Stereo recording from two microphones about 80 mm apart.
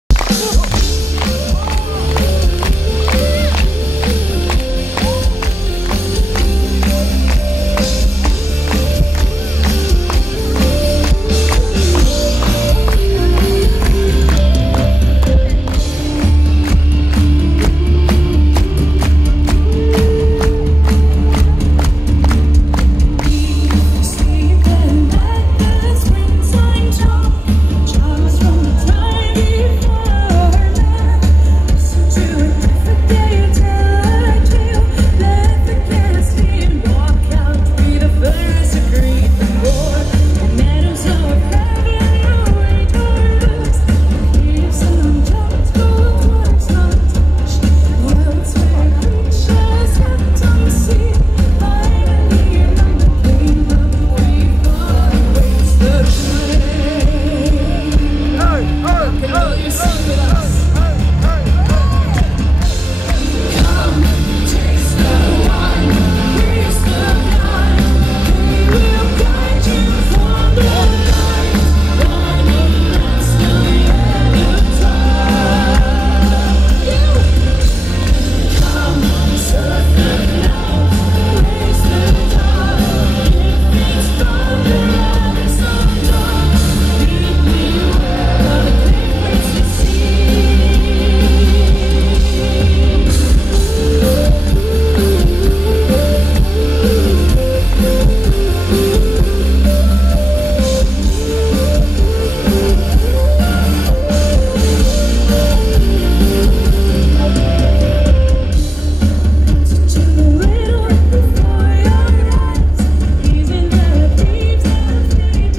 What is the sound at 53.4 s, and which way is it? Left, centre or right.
Music, right.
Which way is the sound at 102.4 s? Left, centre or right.
Right.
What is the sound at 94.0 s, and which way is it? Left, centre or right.
Music, right.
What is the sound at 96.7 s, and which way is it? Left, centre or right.
Music, right.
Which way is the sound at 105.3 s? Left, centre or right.
Right.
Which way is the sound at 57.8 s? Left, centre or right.
Right.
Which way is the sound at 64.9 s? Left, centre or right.
Centre.